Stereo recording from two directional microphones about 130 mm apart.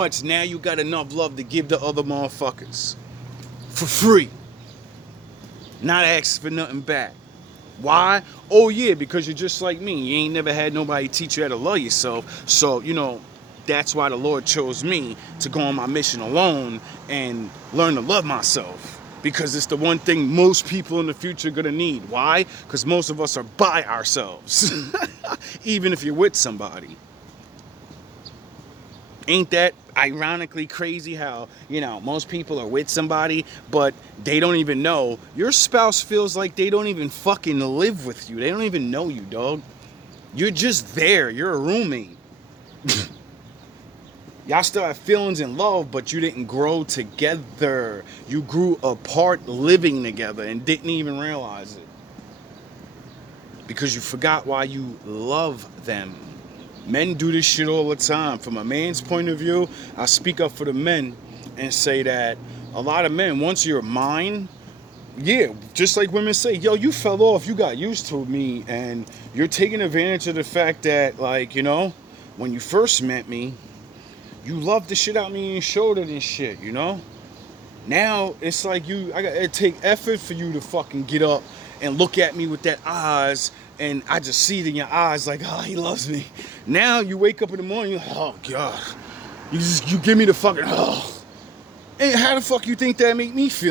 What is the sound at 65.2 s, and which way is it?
Speech, 15° right (ahead or behind).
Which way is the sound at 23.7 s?
20° right (ahead or behind).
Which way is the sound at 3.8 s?
25° right (ahead or behind).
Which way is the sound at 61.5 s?
25° right (ahead or behind).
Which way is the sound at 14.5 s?
10° right (ahead or behind).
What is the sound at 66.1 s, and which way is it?
Speech, 25° right (ahead or behind).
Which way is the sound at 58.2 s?
30° right (ahead or behind).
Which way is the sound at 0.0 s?
30° right (ahead or behind).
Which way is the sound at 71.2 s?
25° right (ahead or behind).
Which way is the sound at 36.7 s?
30° right (ahead or behind).